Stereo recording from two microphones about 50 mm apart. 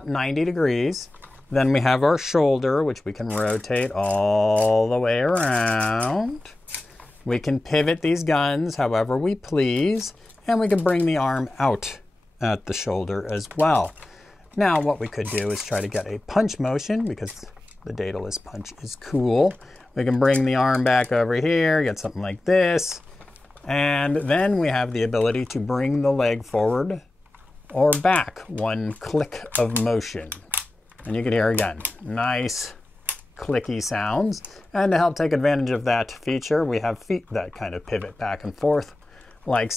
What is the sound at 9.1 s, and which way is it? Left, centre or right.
Speech, centre.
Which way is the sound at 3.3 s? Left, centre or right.
Left.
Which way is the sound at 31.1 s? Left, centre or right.
Centre.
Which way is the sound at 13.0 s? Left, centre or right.
Centre.